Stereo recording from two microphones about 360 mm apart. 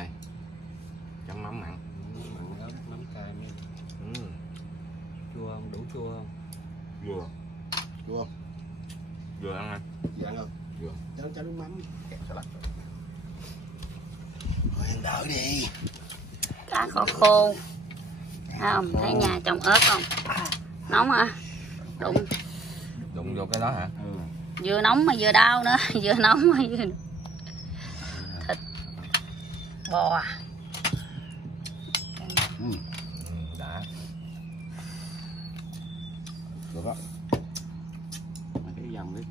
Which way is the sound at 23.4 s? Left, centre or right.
Centre.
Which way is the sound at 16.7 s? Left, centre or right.
Centre.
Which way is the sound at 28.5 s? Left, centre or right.
Centre.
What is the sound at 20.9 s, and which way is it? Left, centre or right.
Speech, centre.